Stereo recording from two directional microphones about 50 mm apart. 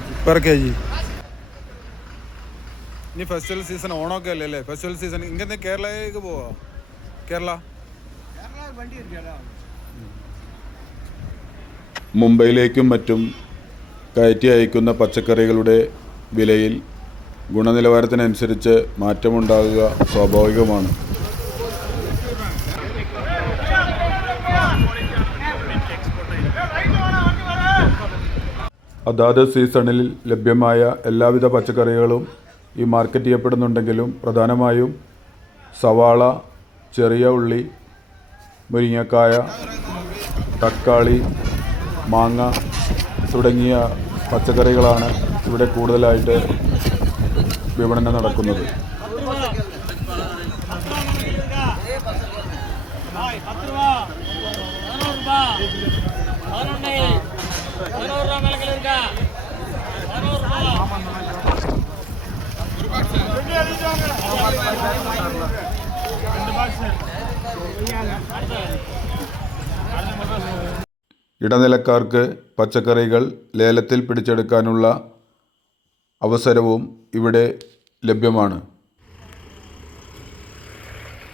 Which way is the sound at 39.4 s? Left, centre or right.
Centre.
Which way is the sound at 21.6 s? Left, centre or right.
Right.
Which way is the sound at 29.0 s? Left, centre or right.
Right.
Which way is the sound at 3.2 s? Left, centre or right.
Centre.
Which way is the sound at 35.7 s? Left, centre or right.
Right.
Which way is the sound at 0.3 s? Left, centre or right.
Left.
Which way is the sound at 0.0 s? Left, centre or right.
Centre.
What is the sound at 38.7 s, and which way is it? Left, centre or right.
Speech, right.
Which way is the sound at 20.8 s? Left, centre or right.
Centre.